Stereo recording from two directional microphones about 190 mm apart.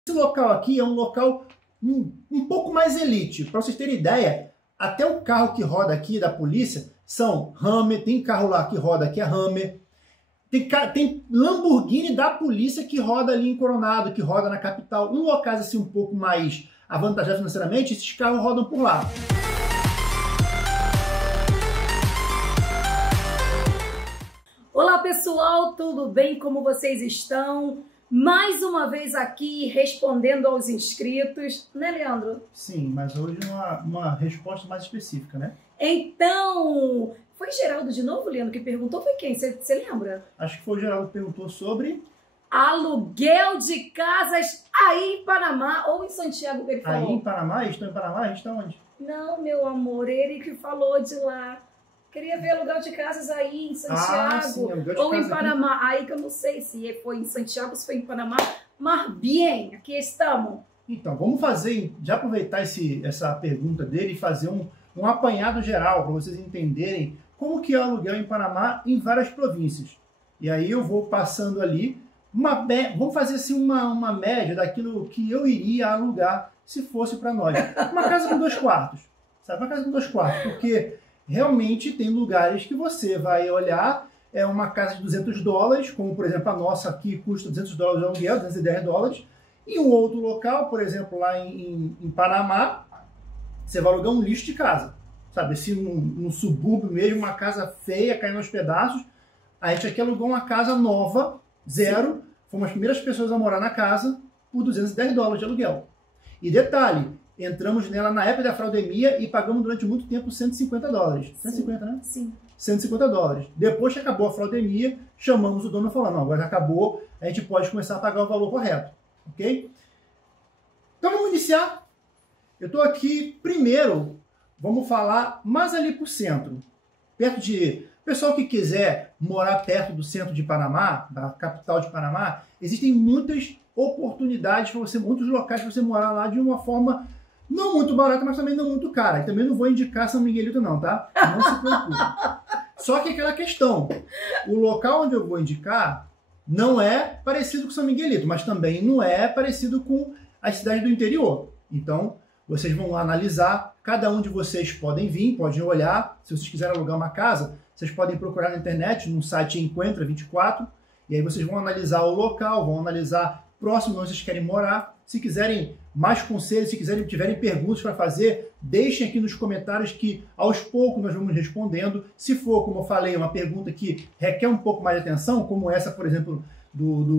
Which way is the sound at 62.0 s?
10° left (ahead or behind).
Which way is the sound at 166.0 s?
10° left (ahead or behind).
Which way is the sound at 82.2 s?
10° left (ahead or behind).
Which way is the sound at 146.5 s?
15° left (ahead or behind).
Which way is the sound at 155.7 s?
10° left (ahead or behind).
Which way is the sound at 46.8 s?
15° left (ahead or behind).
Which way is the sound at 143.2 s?
10° left (ahead or behind).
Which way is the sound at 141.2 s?
10° right (ahead or behind).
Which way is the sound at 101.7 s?
10° left (ahead or behind).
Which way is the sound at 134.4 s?
10° left (ahead or behind).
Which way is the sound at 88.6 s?
10° left (ahead or behind).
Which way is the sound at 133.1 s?
10° left (ahead or behind).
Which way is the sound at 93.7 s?
10° left (ahead or behind).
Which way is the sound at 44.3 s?
5° right (ahead or behind).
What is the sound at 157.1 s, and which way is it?
Speech, 10° left (ahead or behind).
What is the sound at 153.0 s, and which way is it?
Speech, 10° left (ahead or behind).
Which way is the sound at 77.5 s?
10° right (ahead or behind).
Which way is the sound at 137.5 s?
15° left (ahead or behind).